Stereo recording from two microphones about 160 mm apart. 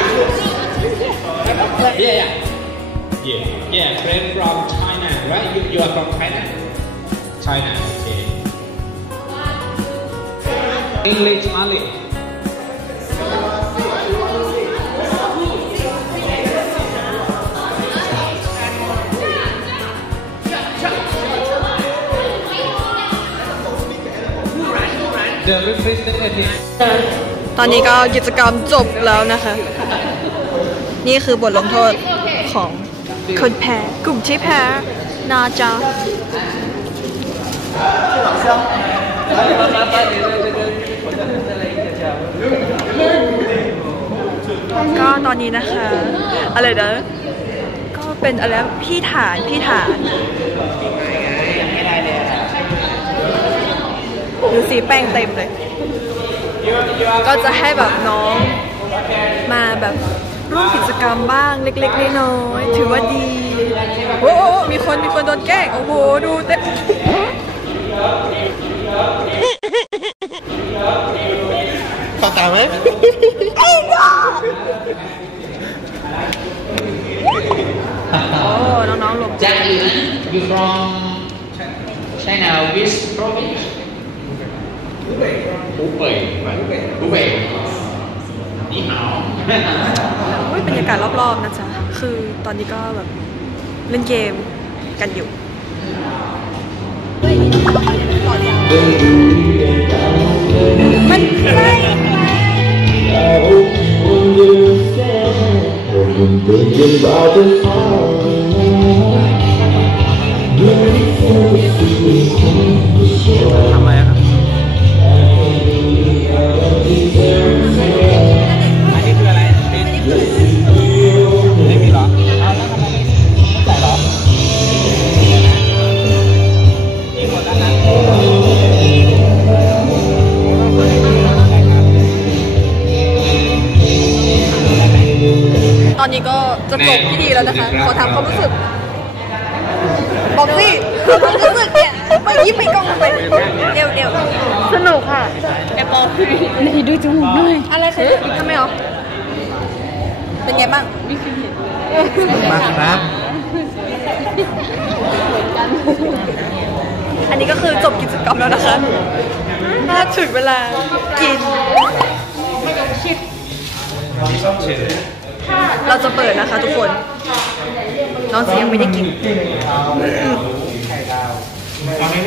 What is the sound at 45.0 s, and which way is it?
A woman's voice, 5° left (ahead or behind).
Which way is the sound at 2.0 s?
55° left (ahead or behind).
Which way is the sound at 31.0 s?
5° right (ahead or behind).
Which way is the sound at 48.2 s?
5° left (ahead or behind).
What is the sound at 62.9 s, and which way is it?
A woman's voice, 10° left (ahead or behind).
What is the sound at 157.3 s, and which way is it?
Speech, 5° left (ahead or behind).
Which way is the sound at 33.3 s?
10° right (ahead or behind).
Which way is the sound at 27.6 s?
Centre (ahead or behind).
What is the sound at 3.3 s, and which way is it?
Speech, 45° left (ahead or behind).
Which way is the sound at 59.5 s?
10° left (ahead or behind).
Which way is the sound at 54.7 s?
10° left (ahead or behind).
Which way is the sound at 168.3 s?
Centre (ahead or behind).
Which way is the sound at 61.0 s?
10° left (ahead or behind).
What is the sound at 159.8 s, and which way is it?
Speech, 5° left (ahead or behind).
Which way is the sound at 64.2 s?
10° right (ahead or behind).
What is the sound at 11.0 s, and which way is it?
Speech, 20° left (ahead or behind).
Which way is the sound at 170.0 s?
5° right (ahead or behind).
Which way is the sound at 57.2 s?
Centre (ahead or behind).